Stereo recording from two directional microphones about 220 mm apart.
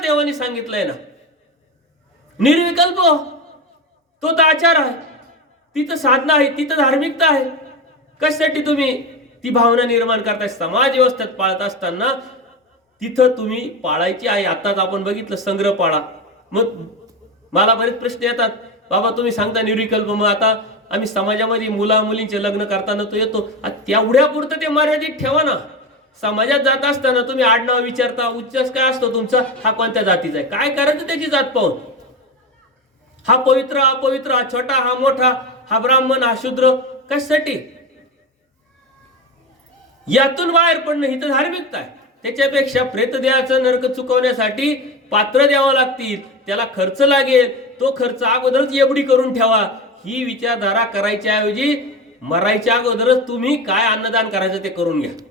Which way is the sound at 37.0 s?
Centre (ahead or behind).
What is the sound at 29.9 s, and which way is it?
Speech, 5° right (ahead or behind).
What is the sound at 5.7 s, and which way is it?
A woman's voice, centre (ahead or behind).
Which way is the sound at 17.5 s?
Centre (ahead or behind).